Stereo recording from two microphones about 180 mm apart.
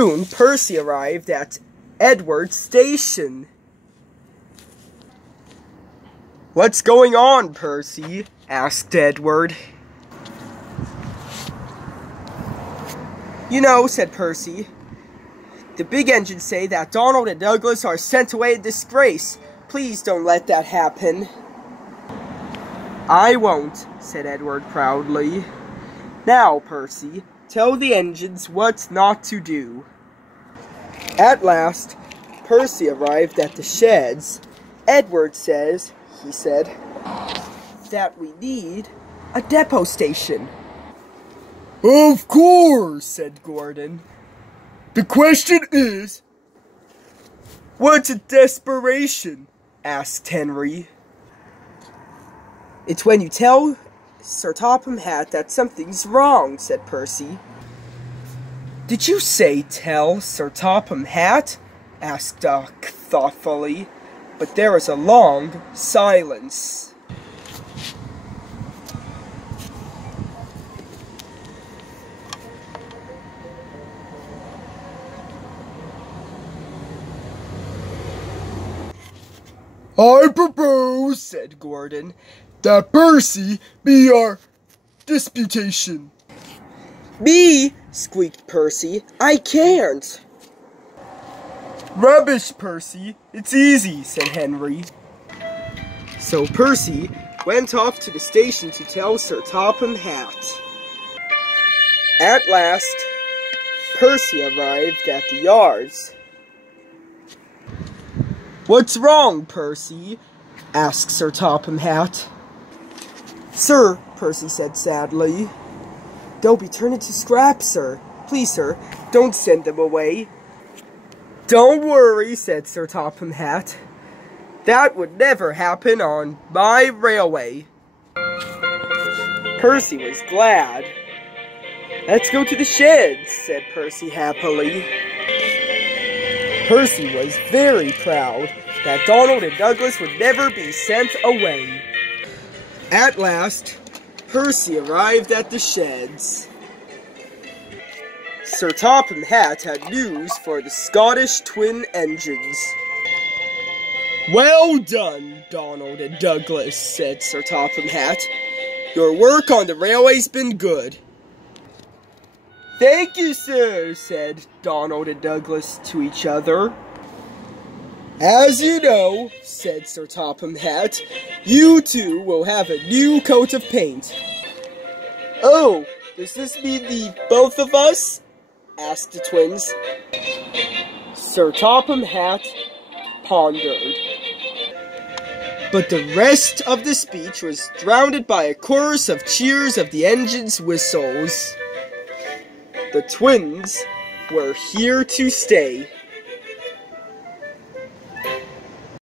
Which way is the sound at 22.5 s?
Centre (ahead or behind).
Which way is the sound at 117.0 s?
45° left (ahead or behind).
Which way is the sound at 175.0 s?
60° right (ahead or behind).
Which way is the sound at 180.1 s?
40° right (ahead or behind).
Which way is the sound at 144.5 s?
30° right (ahead or behind).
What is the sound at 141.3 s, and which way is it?
Speech, 40° left (ahead or behind).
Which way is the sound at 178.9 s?
55° right (ahead or behind).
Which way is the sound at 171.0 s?
50° right (ahead or behind).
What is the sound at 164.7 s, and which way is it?
Speech, 20° right (ahead or behind).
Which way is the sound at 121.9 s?
Centre (ahead or behind).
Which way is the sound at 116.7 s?
20° left (ahead or behind).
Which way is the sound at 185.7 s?
Centre (ahead or behind).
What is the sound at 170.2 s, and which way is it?
Speech, 20° right (ahead or behind).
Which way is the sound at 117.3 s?
20° left (ahead or behind).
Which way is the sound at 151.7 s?
Centre (ahead or behind).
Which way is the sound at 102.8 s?
60° left (ahead or behind).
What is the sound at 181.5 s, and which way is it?
Speech, 30° right (ahead or behind).